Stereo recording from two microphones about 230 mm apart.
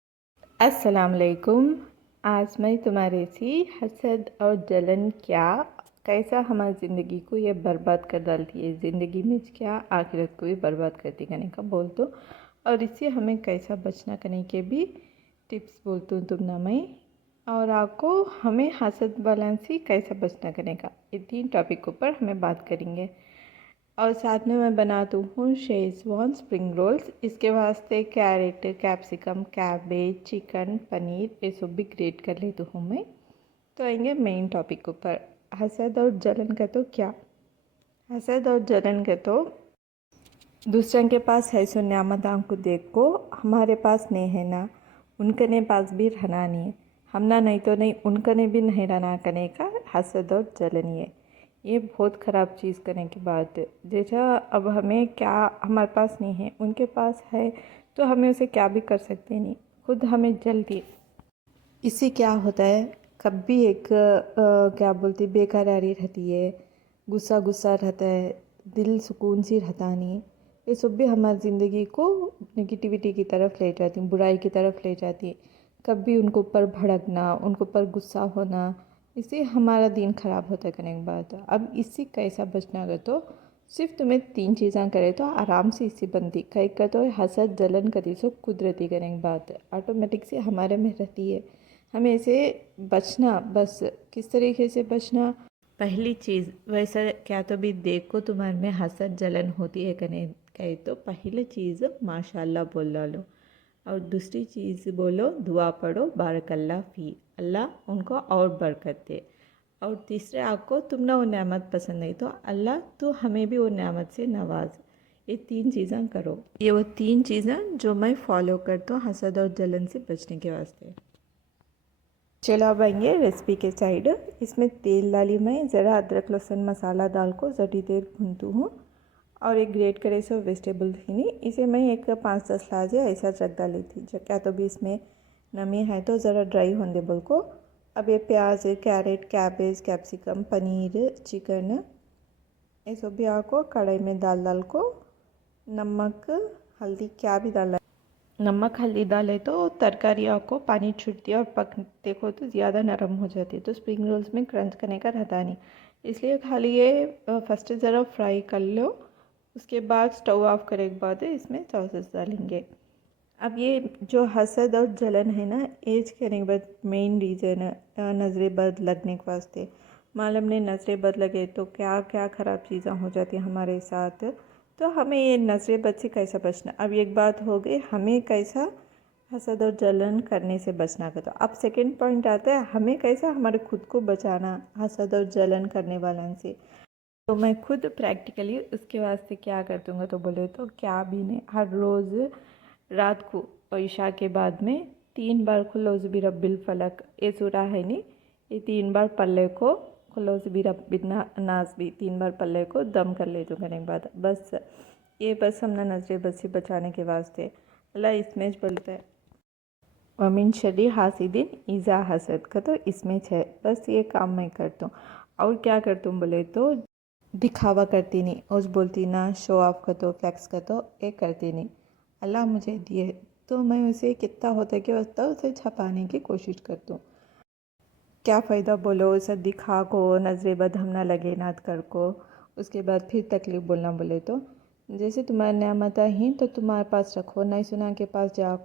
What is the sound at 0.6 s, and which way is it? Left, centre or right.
A woman's voice, right.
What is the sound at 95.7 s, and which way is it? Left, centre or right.
A woman's voice, right.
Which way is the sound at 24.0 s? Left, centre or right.
Right.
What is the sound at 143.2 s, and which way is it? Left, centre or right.
A woman's voice, right.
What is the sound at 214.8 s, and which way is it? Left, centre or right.
A woman's voice, right.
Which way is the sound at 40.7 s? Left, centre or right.
Centre.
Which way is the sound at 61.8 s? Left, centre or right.
Right.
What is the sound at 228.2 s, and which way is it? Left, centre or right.
A woman's voice, right.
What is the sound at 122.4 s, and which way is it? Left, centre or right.
A woman's voice, right.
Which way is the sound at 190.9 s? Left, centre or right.
Right.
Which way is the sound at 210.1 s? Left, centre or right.
Right.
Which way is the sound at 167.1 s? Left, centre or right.
Right.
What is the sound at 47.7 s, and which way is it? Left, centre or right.
A woman's voice, right.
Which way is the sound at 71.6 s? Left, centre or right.
Right.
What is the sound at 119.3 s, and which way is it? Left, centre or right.
Speech, right.